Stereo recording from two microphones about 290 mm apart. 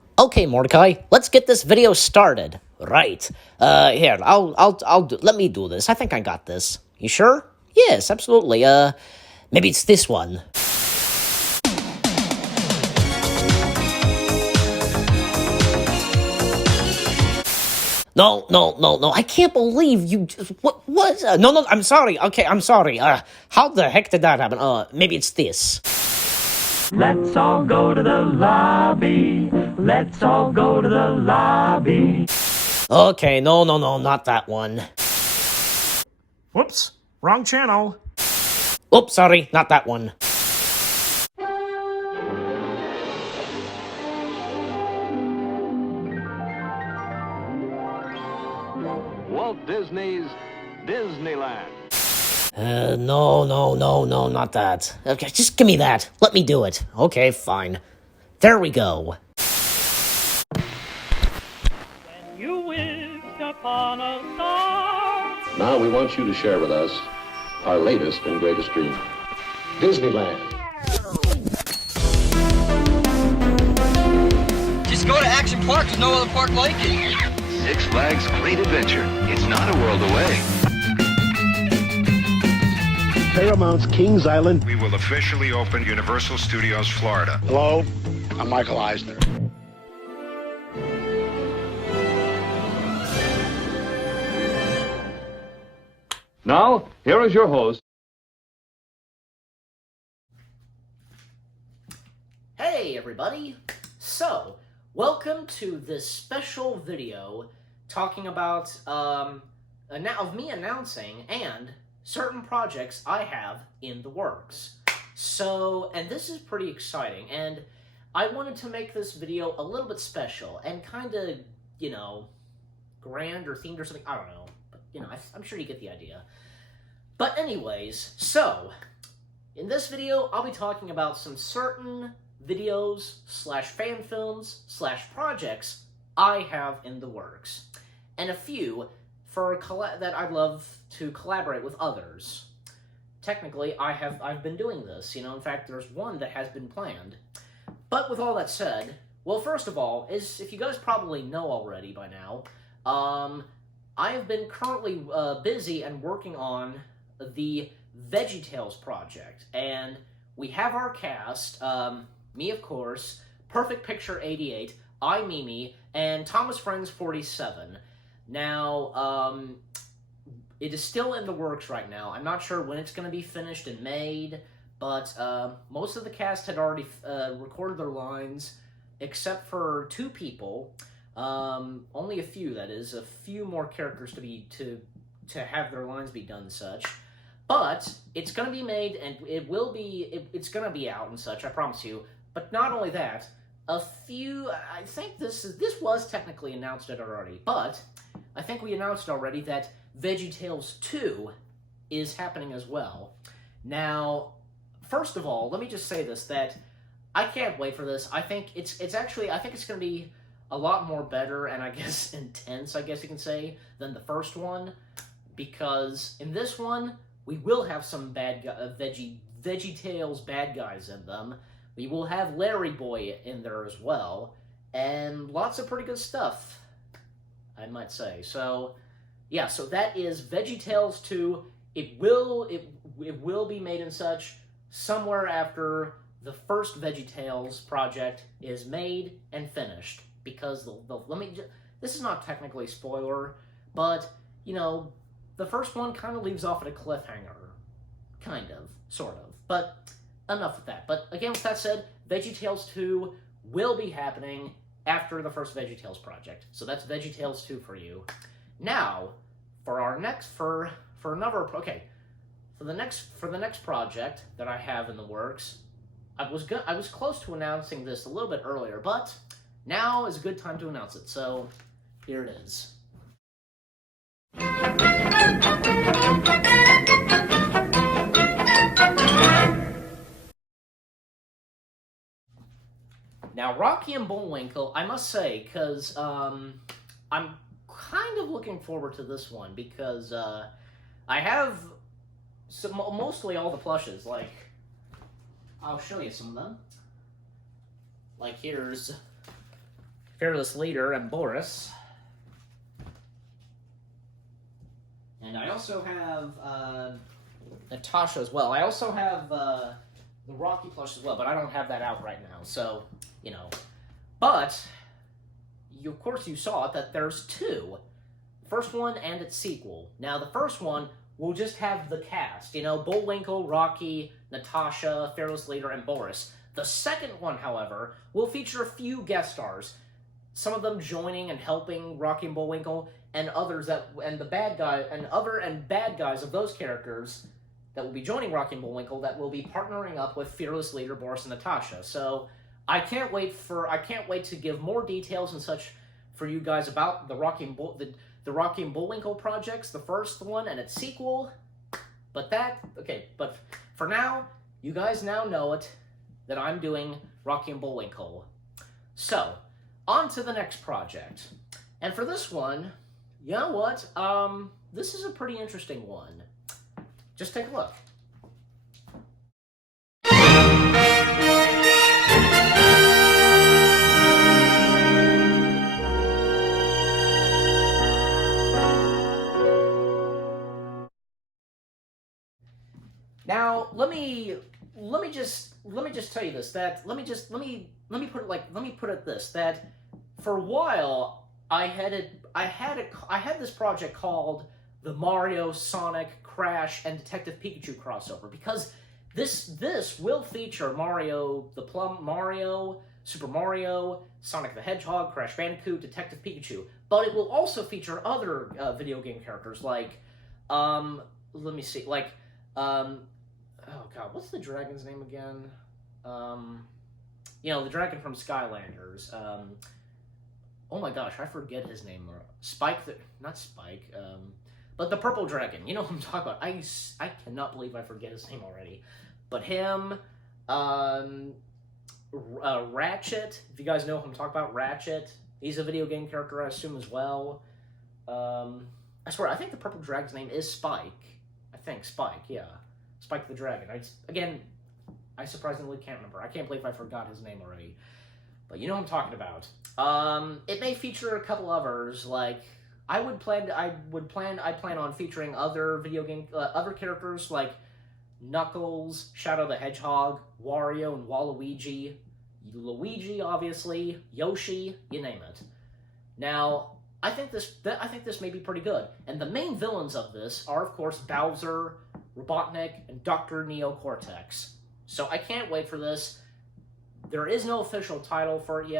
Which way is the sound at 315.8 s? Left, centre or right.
Centre.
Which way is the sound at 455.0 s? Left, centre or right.
Centre.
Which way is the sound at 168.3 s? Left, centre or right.
Centre.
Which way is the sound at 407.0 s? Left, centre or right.
Centre.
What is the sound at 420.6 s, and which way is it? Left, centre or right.
Speech, centre.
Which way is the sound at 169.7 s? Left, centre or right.
Centre.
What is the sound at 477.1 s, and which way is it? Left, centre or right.
Speech, centre.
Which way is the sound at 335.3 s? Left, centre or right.
Centre.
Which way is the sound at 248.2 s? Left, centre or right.
Centre.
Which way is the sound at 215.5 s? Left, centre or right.
Centre.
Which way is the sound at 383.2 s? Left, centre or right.
Centre.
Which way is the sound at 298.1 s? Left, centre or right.
Centre.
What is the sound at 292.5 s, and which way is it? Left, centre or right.
Speech, centre.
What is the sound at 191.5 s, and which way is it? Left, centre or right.
Speech, centre.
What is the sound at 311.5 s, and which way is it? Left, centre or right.
Speech, centre.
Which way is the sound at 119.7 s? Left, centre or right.
Centre.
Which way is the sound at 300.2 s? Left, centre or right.
Centre.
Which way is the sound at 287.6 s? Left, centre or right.
Centre.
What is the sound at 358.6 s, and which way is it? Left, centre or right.
Finger snapping, centre.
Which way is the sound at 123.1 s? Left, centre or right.
Centre.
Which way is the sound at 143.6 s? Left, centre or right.
Centre.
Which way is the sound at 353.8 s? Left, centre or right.
Centre.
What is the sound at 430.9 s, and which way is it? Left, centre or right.
Speech, centre.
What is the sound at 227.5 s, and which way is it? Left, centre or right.
Speech, centre.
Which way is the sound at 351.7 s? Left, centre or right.
Centre.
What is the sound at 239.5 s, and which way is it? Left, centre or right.
Speech, centre.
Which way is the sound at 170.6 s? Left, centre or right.
Centre.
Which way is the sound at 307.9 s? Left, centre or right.
Centre.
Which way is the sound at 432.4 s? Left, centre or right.
Centre.